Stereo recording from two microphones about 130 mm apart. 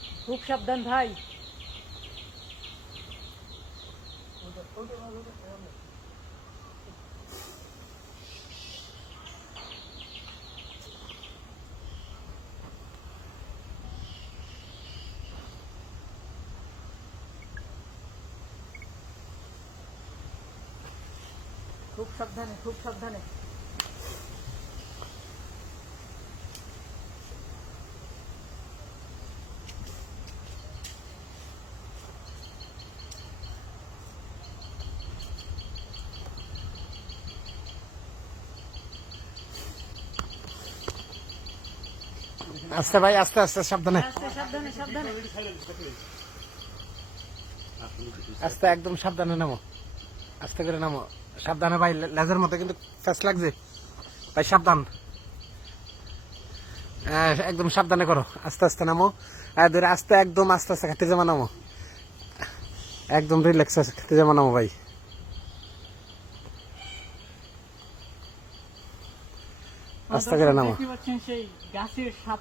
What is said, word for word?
খুব সাবধান ভাই। খুব সাবধানে, খুব সাবধানে। আস্তে ভাই, আস্তে আস্তে, সাবধানে, সাবধানে, সাবধানে, আস্তে, একদম সাবধানে নামো, আস্তে করে নামো, সাবধানে ভাই। লেজের মতো কিন্তু ফ্যাস লাগছে ভাই, সাবধান, একদম সাবধানে করো, আস্তে আস্তে নামো, ধরে আস্তে, একদম আস্তে আস্তে খাতে জামা নামো, একদম রিল্যাক্স খাতে জামা নামো ভাই। আস্তে করে নামো। গাছের সাপ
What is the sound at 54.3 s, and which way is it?
Speech, 20° right (ahead or behind).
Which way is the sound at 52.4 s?
30° right (ahead or behind).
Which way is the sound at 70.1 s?
20° left (ahead or behind).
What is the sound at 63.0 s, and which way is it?
Speech, 20° left (ahead or behind).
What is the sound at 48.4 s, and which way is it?
A man's voice, 15° right (ahead or behind).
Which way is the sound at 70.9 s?
15° right (ahead or behind).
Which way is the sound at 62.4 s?
25° left (ahead or behind).